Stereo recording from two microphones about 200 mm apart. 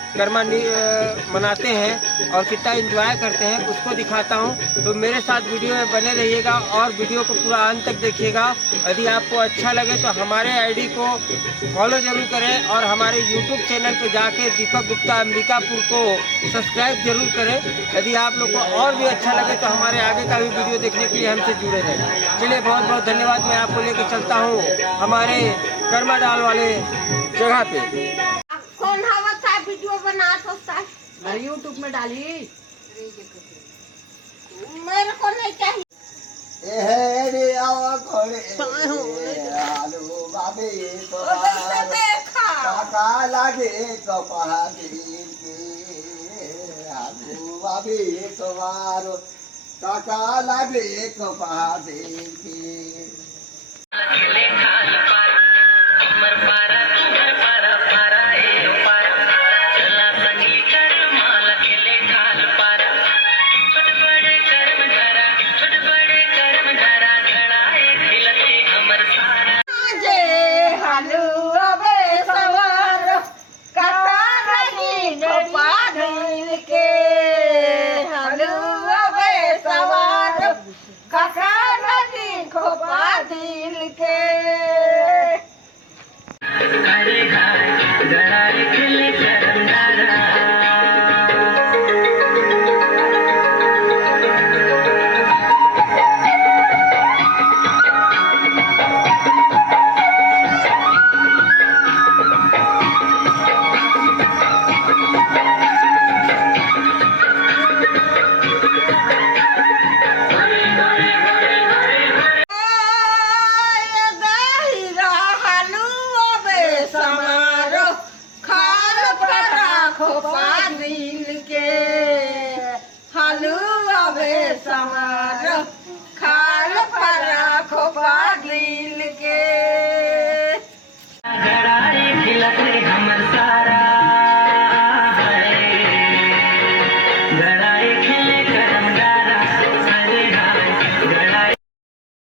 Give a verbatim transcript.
कर्मा मनाते हैं और कितना एंजॉय करते हैं उसको दिखाता हूं। तो मेरे साथ वीडियो में बने रहिएगा और वीडियो को पूरा अंत तक देखिएगा। यदि आपको अच्छा लगे तो हमारे आईडी को फॉलो जरूर करें और हमारे यूट्यूब चैनल पे जाके दीपक गुप्ता अंबिकापुर को सब्सक्राइब जरूर करें। यदि आप लोग को और भी अच्छा लगे तो हमारे आगे का भी वीडियो देखने के लिए हमसे जुड़े रहें। चलिए बहुत बहुत धन्यवाद। मैं आपको लेकर चलता हूँ हमारे कर्मा डाल वाले जगह पे। कौन हवा वीडियो बना सकता है? मैं यूट्यूब में डाली, मेरे को नहीं चाहिए। रे आवा कोड़े आलू बाबे तो काका लागे कपादी के आलू बाबे तो मारो काका लागे कपादी के दिल के हलुआ बे समारो खाल परा खोपा दिल के गड़ाई खिलते हमर सारा गड़ाई खिले करम डारा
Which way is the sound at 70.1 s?
5° left (ahead or behind).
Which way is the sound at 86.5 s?
65° left (ahead or behind).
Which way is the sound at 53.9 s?
65° left (ahead or behind).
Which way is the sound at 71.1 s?
10° left (ahead or behind).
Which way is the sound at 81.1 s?
Centre (ahead or behind).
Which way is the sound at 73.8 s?
10° left (ahead or behind).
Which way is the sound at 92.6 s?
25° left (ahead or behind).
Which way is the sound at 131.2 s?
65° left (ahead or behind).